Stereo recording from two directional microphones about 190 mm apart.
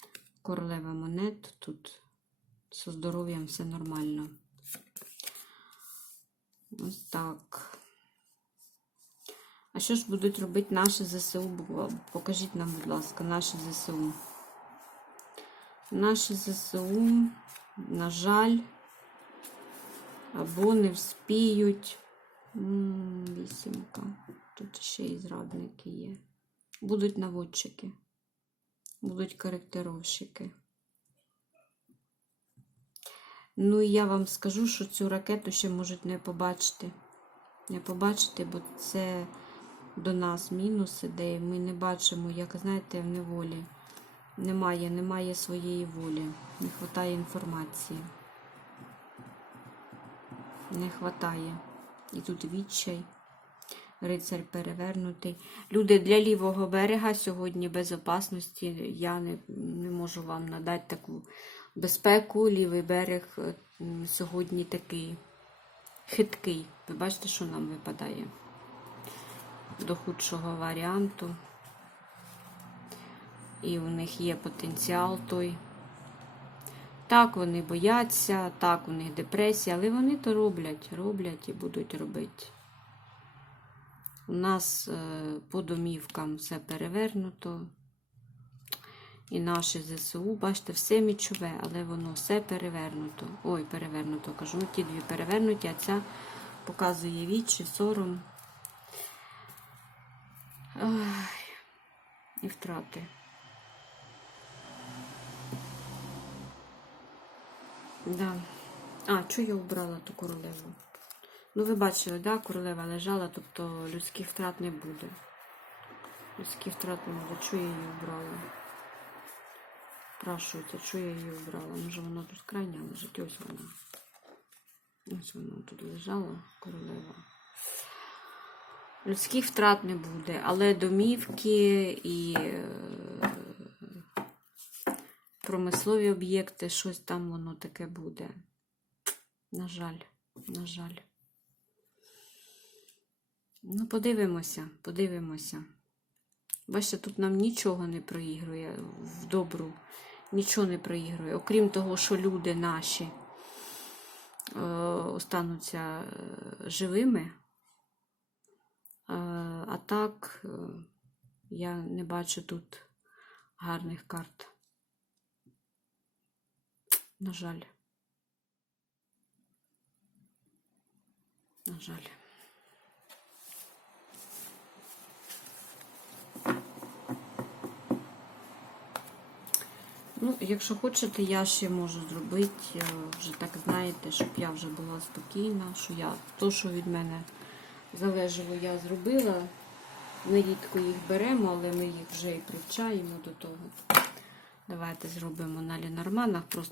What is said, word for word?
королева монет, тут зі здоров'ям все нормально. Ось так. А що ж будуть робити наші ЗСУ? Покажіть нам, будь ласка, наші ЗСУ. Наші ЗСУ, на жаль, або не вспіють. Вісімка. Тут ще і зрадники є. Будуть наводчики. Будуть коректировщики. Ну і я вам скажу, що цю ракету ще можуть не побачити. Не побачити, бо це до нас мінус іде. Ми не бачимо, як, знаєте, в неволі. Немає, немає своєї волі. Не вистачає інформації. Не вистачає. І тут відчай. Рицарь перевернутий. Люди, для лівого берега сьогодні без опасності. Я не, не можу вам надати таку безпеку. Лівий берег сьогодні такий хиткий. Ви бачите, що нам випадає? До худшого варіанту. І у них є потенціал той. Так, вони бояться, так, у них депресія, але вони то роблять, роблять і будуть робити. У нас е, по домівкам все перевернуто. І наші ЗСУ, бачите, все мічове, але воно все перевернуто. Ой, перевернуто, кажу, ну ті дві перевернуті, а ця показує відчай, сором. Ой, і втрати. Да. А, чого я обрала ту королеву? Ну, ви бачили, да, королева лежала, тобто людських втрат не буде. Людських втрат не буде. Чого я її обрала? Спрашується, чого я її обрала? Може вона тут крайня лежить? Ось вона. Ось вона тут лежала, королева. Людських втрат не буде, але домівки і промислові об'єкти, щось там воно таке буде. На жаль, на жаль. Ну, подивимося, подивимося. Бачите, тут нам нічого не проігрує в добру. Нічого не проігрує. Окрім того, що люди наші е, остануться живими. Е, а так, е, я не бачу тут гарних карт. На жаль. На жаль. Ну, якщо хочете, я ще можу зробити, вже так знаєте, щоб я вже була спокійна, що я, то, що від мене залежало, я зробила. Ми рідко їх беремо, але ми їх вже і привчаємо до того. Давайте зробимо на Ленорманах, просто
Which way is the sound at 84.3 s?
5° left (ahead or behind).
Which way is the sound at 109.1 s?
5° left (ahead or behind).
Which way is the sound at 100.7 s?
Centre (ahead or behind).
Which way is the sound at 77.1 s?
Centre (ahead or behind).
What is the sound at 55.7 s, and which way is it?
Speech, centre (ahead or behind).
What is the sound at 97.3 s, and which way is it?
Speech, 10° right (ahead or behind).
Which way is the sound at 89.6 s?
5° left (ahead or behind).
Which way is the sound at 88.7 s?
5° left (ahead or behind).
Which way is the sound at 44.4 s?
20° right (ahead or behind).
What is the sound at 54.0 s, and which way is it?
A woman's voice, 20° right (ahead or behind).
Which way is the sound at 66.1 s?
5° left (ahead or behind).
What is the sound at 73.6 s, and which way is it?
Speech, centre (ahead or behind).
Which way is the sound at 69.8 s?
10° left (ahead or behind).